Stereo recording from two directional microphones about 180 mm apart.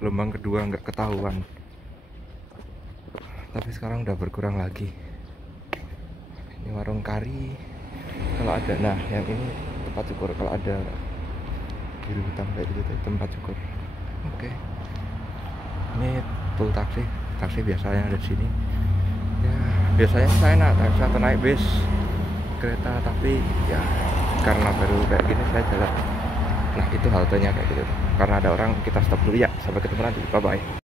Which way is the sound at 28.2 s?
5° right (ahead or behind).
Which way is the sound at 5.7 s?
5° right (ahead or behind).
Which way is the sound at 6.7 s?
Centre (ahead or behind).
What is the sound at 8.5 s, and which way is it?
Speech, 10° left (ahead or behind).